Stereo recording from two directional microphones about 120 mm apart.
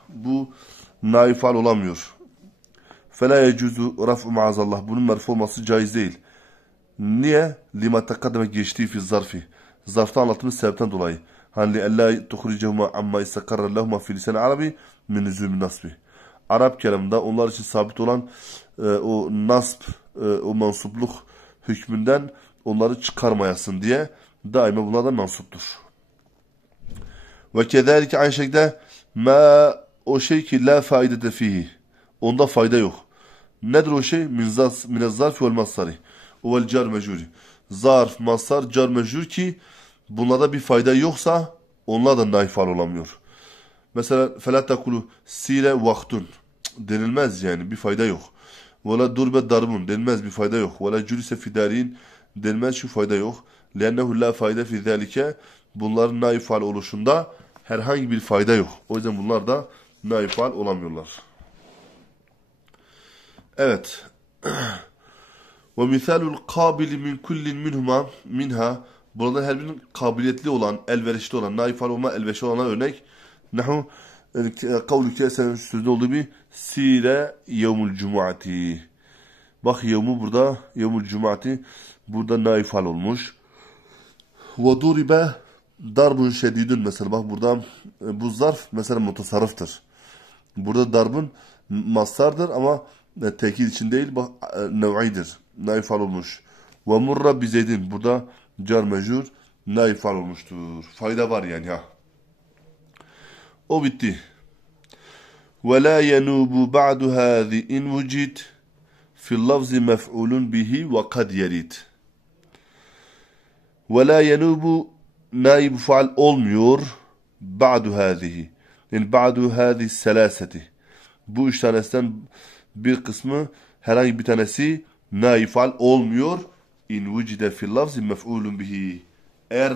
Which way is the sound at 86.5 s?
35° right (ahead or behind).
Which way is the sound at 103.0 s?
10° right (ahead or behind).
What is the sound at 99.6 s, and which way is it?
Speech, 45° right (ahead or behind).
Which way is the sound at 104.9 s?
Centre (ahead or behind).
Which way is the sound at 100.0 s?
20° right (ahead or behind).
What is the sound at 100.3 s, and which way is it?
Speech, 5° right (ahead or behind).